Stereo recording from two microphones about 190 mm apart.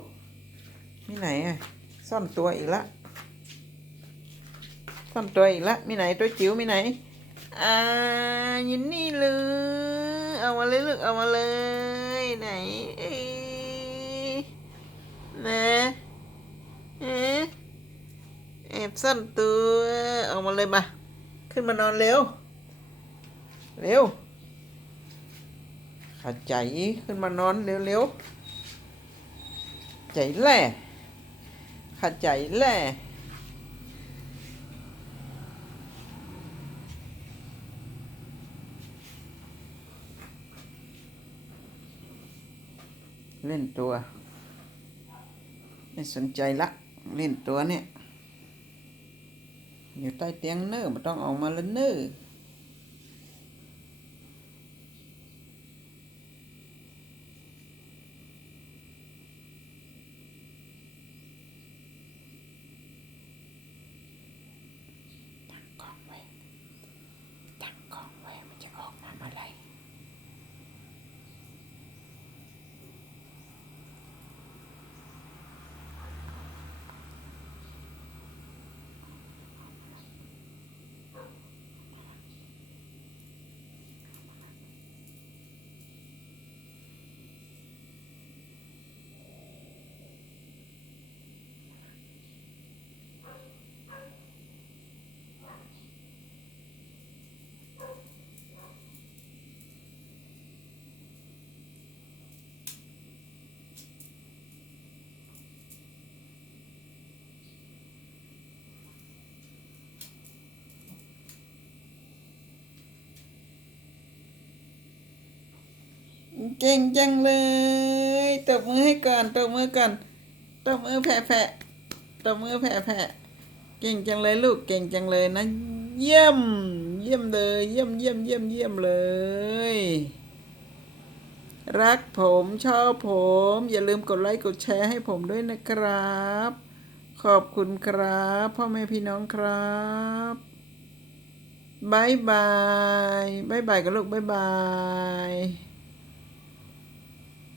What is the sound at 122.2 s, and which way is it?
Speech, 30° right (ahead or behind).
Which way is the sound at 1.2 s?
10° right (ahead or behind).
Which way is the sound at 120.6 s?
30° right (ahead or behind).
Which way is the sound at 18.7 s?
Centre (ahead or behind).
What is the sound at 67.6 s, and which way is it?
Whispering, 25° right (ahead or behind).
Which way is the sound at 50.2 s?
25° right (ahead or behind).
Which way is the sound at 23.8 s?
10° left (ahead or behind).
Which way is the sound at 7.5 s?
10° right (ahead or behind).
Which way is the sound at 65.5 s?
25° right (ahead or behind).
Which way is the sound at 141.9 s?
20° right (ahead or behind).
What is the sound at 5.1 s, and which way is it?
Speech, 5° right (ahead or behind).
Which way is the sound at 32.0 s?
5° left (ahead or behind).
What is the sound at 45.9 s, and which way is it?
Speech, 20° right (ahead or behind).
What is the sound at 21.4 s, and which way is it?
Speech, 15° left (ahead or behind).